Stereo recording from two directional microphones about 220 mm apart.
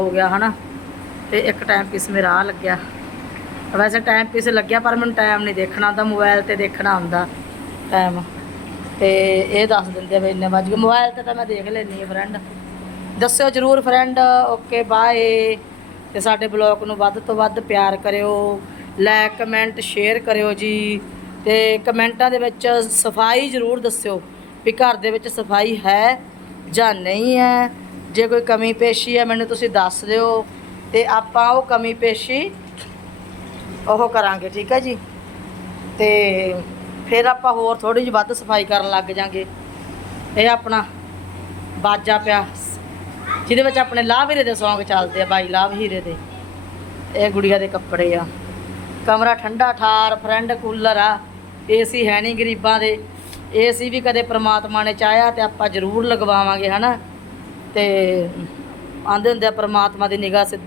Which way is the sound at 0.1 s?
10° right (ahead or behind).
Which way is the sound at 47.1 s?
10° right (ahead or behind).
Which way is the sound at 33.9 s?
10° right (ahead or behind).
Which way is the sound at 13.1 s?
5° right (ahead or behind).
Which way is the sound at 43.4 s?
5° right (ahead or behind).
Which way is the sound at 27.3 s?
5° right (ahead or behind).